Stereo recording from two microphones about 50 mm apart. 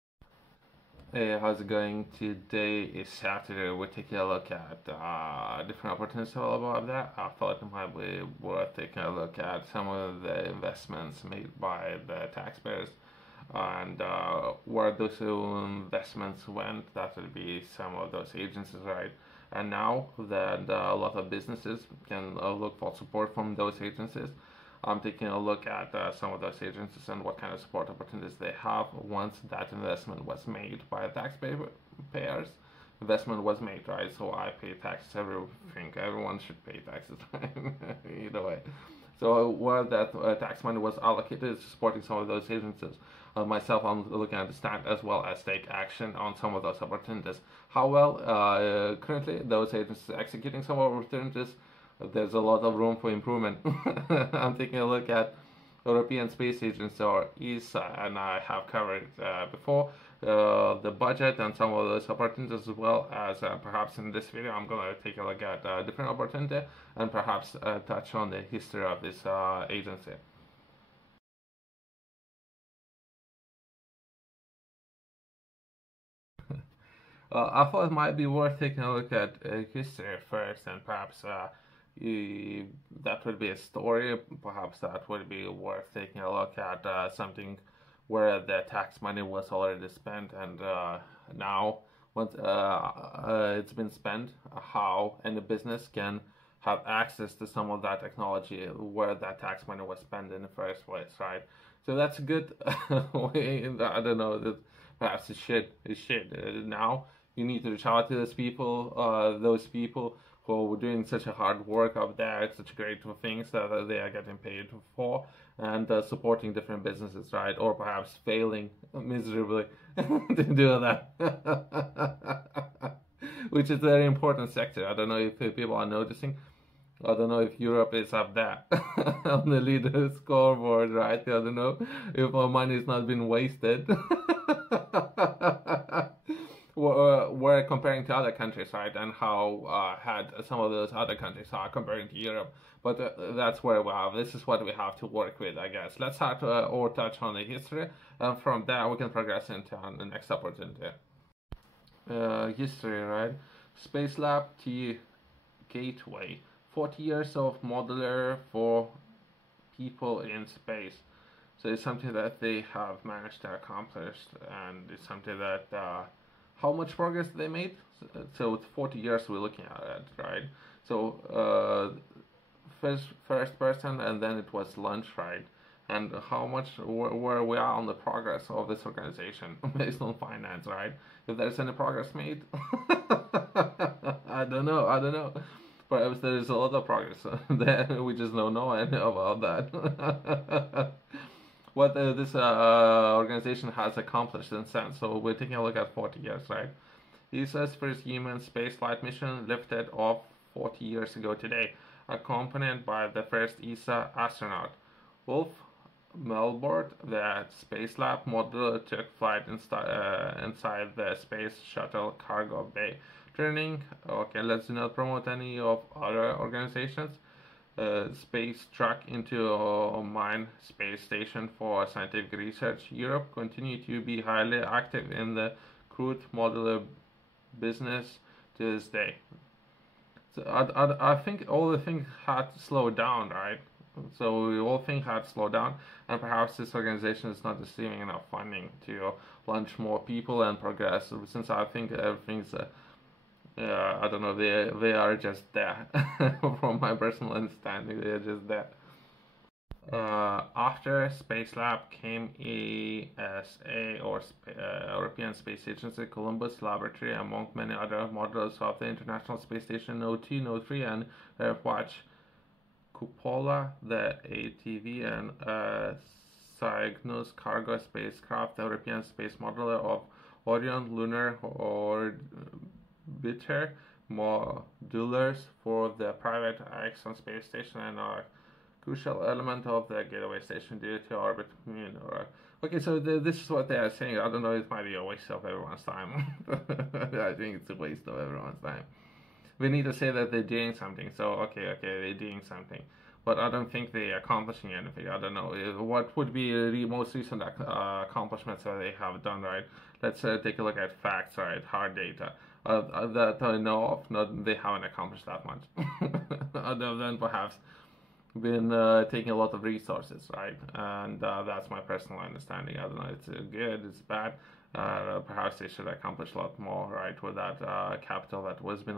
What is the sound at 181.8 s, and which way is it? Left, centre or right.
Speech, left.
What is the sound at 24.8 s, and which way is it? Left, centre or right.
Speech, centre.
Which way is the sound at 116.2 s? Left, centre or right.
Left.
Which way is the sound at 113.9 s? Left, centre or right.
Centre.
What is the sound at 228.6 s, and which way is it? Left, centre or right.
Speech, centre.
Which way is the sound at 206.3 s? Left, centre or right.
Centre.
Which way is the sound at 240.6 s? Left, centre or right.
Centre.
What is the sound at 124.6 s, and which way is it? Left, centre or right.
Speech, left.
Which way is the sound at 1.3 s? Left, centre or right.
Left.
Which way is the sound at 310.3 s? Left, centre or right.
Centre.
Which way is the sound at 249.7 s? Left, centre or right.
Centre.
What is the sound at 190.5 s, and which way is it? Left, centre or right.
Speech, centre.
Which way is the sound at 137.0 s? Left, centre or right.
Centre.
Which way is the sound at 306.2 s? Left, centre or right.
Centre.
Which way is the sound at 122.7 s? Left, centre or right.
Left.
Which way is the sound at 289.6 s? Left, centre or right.
Centre.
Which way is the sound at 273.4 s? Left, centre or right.
Centre.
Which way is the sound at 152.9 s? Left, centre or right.
Centre.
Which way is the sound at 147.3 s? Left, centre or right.
Centre.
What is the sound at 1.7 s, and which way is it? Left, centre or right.
Speech, centre.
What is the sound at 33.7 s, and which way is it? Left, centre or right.
Speech, left.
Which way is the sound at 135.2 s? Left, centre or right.
Centre.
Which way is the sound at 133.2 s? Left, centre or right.
Centre.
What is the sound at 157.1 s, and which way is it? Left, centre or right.
Speech, centre.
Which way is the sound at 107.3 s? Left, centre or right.
Left.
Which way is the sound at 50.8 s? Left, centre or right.
Centre.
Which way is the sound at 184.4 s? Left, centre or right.
Centre.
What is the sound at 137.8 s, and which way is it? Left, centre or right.
Speech, left.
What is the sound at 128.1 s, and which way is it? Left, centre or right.
Speech, centre.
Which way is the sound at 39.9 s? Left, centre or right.
Left.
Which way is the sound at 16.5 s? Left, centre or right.
Centre.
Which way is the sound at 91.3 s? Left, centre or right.
Centre.